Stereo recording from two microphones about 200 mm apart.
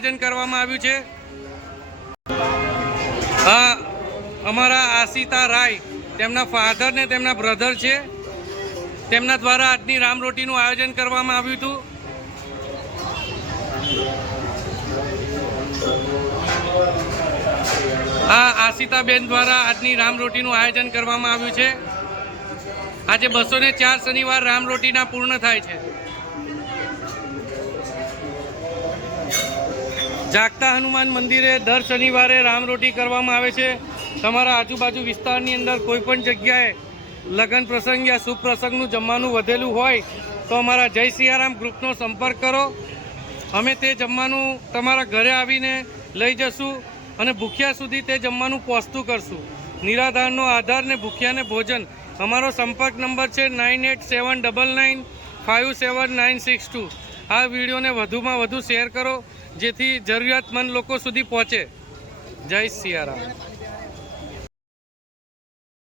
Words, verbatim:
આયોજન કરવામાં આવ્યું છે। આ અમારા આશિતા રાય તેમના ફાધર ને તેમના બ્રધર છે, તેમના દ્વારા આજની રામરોટીનું આયોજન કરવામાં આવ્યું હતું। આ આશિતાબેન દ્વારા આજની રામરોટીનું આયોજન કરવામાં આવ્યું છે। આજે બસો ને ચાર શનિવાર રામરોટીના પૂર્ણ થાય છે। જાગતા હનુમાન મંદિરે દર શનિવારે રામરોટી કરવામાં આવે છે। તમારા આજુબાજુ વિસ્તારની અંદર કોઈ પણ જગ્યાએ લગ્ન પ્રસંગ યા શુભ પ્રસંગનું જમવાનું વધેલું હોય તો અમારા જય સિયારામ ગ્રુપનો સંપર્ક કરો। અમે તે જમવાનું તમારા ઘરે આવીને લઈ જશું અને ભૂખ્યા સુધી તે જમવાનું પહોંચતું કરશું। નિરાધારનો આધાર ને ભૂખ્યાને ભોજન। અમારો સંપર્ક નંબર છે nine eight seven double nine five seven nine six two. આ વિડીયોને વધુમાં વધુ શેર કરો જેથી જરૂરિયાતમંદ લોકો સુધી પહોંચે। જય સિયારામ।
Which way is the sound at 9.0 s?
Centre (ahead or behind).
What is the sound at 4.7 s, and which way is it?
Speech, centre (ahead or behind).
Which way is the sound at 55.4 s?
5° right (ahead or behind).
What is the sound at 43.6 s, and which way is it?
A man's voice, 10° left (ahead or behind).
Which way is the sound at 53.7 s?
45° left (ahead or behind).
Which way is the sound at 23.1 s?
Centre (ahead or behind).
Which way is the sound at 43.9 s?
5° left (ahead or behind).